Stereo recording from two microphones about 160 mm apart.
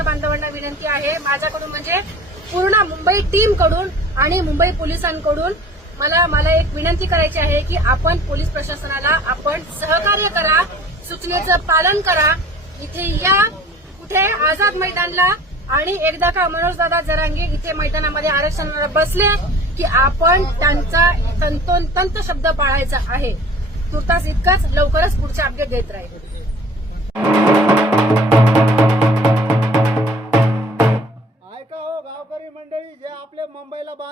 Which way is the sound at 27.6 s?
10° right (ahead or behind).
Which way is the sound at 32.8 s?
30° right (ahead or behind).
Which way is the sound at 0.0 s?
15° right (ahead or behind).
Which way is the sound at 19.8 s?
15° right (ahead or behind).